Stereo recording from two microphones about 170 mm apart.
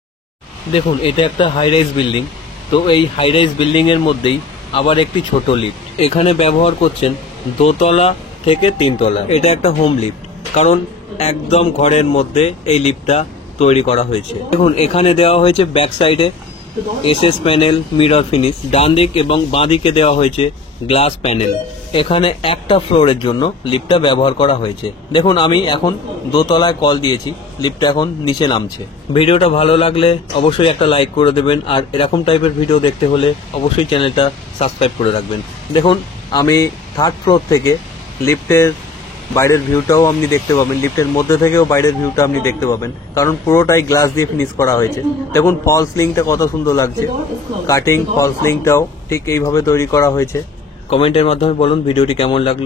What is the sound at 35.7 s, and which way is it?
Speech, 30° left (ahead or behind).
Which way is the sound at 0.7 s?
30° left (ahead or behind).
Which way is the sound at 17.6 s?
30° left (ahead or behind).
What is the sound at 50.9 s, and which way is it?
Speech, 35° left (ahead or behind).